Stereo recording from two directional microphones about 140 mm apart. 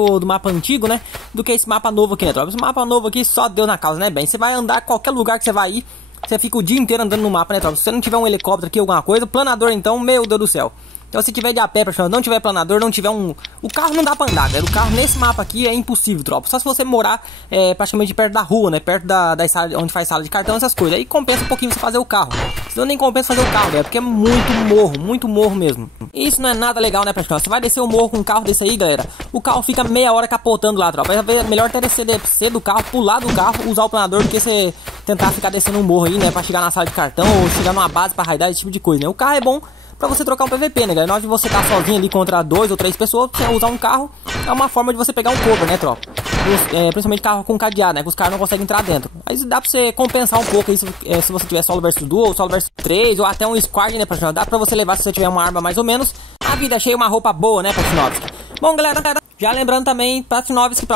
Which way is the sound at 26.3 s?
40° left (ahead or behind).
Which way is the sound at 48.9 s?
35° left (ahead or behind).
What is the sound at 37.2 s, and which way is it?
Speech, centre (ahead or behind).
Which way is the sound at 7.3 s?
25° left (ahead or behind).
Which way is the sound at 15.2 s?
25° left (ahead or behind).